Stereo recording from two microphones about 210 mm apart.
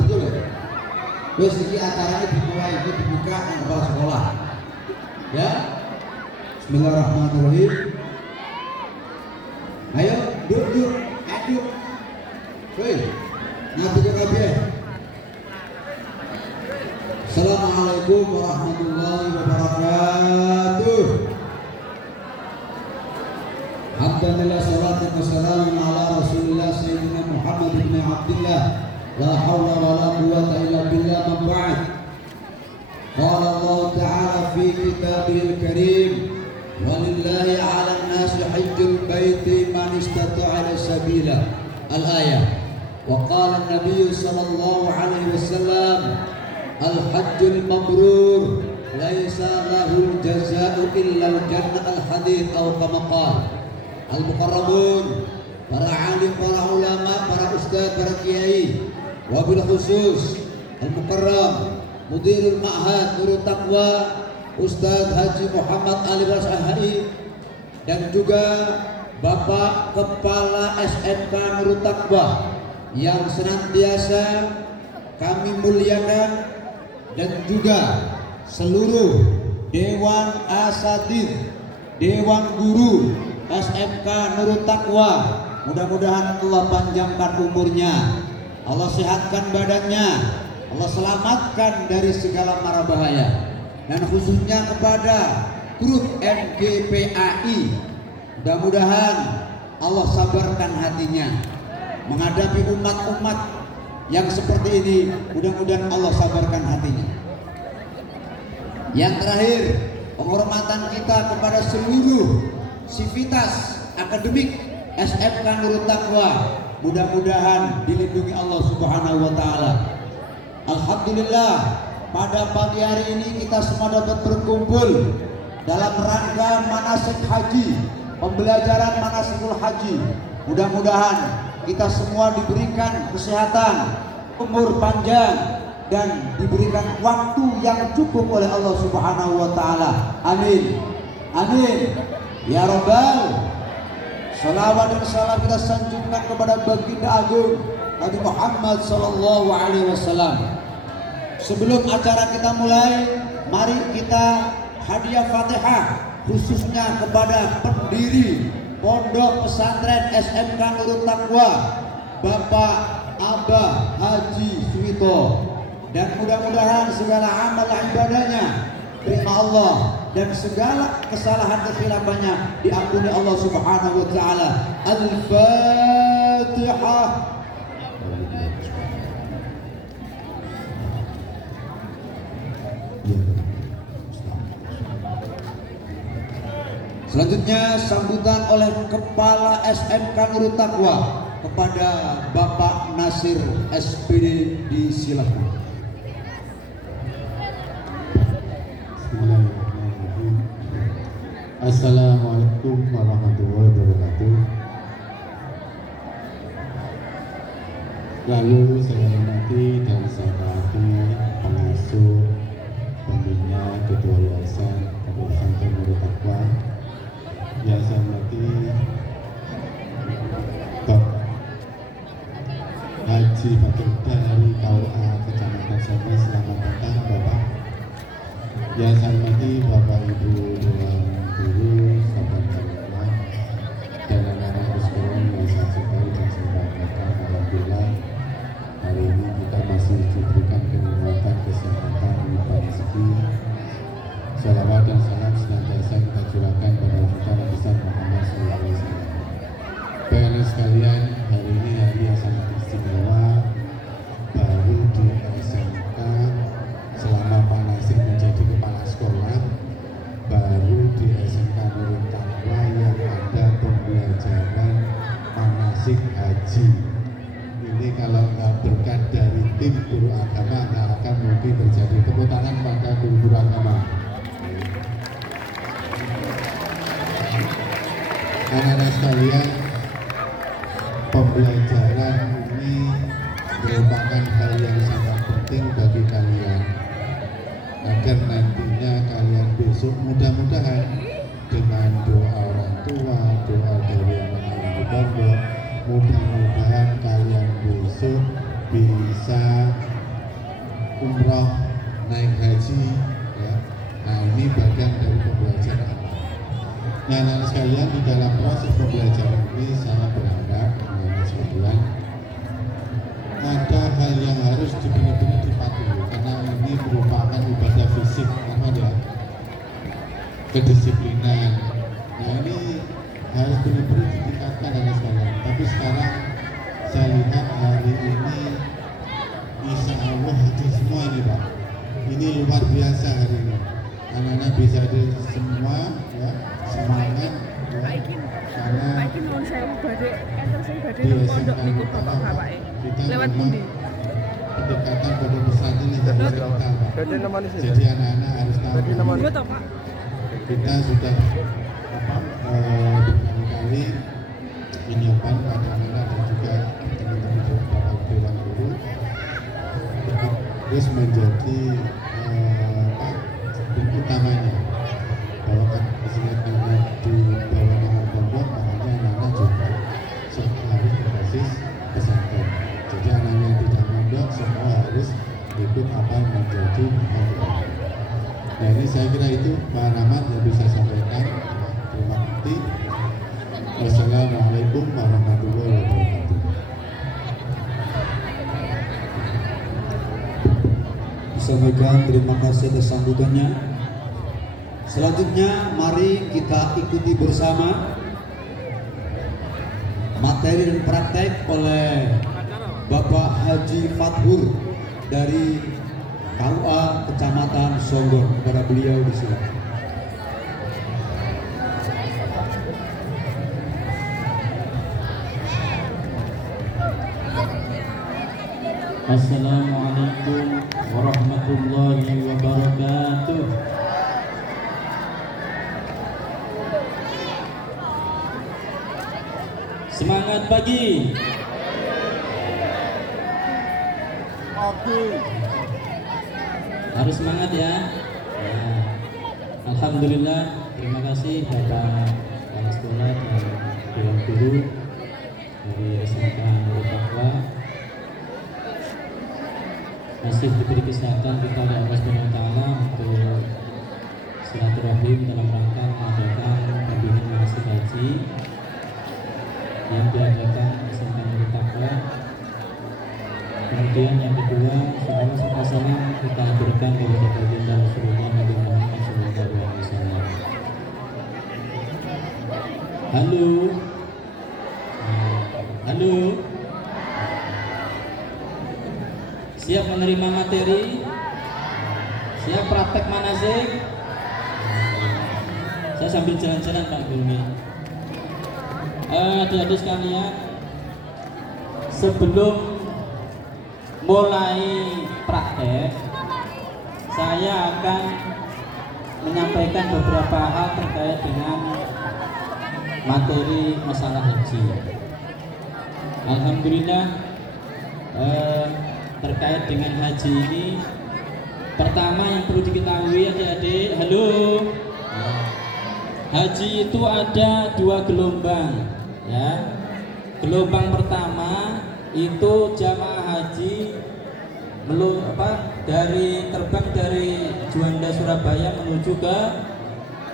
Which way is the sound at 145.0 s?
Centre (ahead or behind).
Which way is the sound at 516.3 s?
25° left (ahead or behind).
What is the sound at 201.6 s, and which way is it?
A man's voice, 30° left (ahead or behind).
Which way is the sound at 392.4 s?
35° left (ahead or behind).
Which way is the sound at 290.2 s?
50° left (ahead or behind).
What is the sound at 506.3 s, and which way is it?
Speech, 30° left (ahead or behind).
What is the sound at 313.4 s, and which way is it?
Music, 30° left (ahead or behind).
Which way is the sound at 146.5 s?
10° left (ahead or behind).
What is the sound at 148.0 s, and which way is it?
Speech, 15° left (ahead or behind).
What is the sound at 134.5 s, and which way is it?
A man's voice, 10° right (ahead or behind).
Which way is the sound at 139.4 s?
15° right (ahead or behind).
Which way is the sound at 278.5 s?
40° left (ahead or behind).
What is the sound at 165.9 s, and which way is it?
Speech, 40° left (ahead or behind).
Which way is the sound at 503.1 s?
15° left (ahead or behind).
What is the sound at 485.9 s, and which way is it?
Speech, 40° left (ahead or behind).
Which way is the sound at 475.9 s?
40° left (ahead or behind).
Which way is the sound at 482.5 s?
40° left (ahead or behind).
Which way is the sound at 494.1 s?
Centre (ahead or behind).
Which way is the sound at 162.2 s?
40° left (ahead or behind).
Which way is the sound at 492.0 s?
10° left (ahead or behind).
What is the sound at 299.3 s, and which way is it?
Speech, 40° left (ahead or behind).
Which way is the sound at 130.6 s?
Centre (ahead or behind).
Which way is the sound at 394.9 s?
35° left (ahead or behind).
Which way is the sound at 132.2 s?
Centre (ahead or behind).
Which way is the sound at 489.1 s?
30° left (ahead or behind).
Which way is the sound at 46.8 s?
45° left (ahead or behind).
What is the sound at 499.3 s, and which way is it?
Speech, 10° right (ahead or behind).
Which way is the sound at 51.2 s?
45° left (ahead or behind).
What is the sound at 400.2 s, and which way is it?
Speech, 35° left (ahead or behind).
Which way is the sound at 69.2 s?
40° left (ahead or behind).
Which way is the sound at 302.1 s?
50° left (ahead or behind).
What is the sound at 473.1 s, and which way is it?
Speech, 40° left (ahead or behind).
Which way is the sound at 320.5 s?
35° left (ahead or behind).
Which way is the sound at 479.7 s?
40° left (ahead or behind).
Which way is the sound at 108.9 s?
40° left (ahead or behind).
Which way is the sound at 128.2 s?
10° left (ahead or behind).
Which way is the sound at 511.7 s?
40° left (ahead or behind).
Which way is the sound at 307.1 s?
35° left (ahead or behind).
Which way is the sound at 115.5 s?
45° left (ahead or behind).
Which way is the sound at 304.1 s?
45° left (ahead or behind).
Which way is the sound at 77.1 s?
40° left (ahead or behind).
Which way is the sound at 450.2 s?
40° left (ahead or behind).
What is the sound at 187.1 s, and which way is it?
Speech, 45° left (ahead or behind).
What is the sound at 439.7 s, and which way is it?
Speech, 40° left (ahead or behind).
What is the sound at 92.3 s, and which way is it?
A man's voice, 40° left (ahead or behind).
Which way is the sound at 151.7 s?
30° left (ahead or behind).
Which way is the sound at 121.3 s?
30° left (ahead or behind).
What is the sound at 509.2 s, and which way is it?
A man's voice, 40° left (ahead or behind).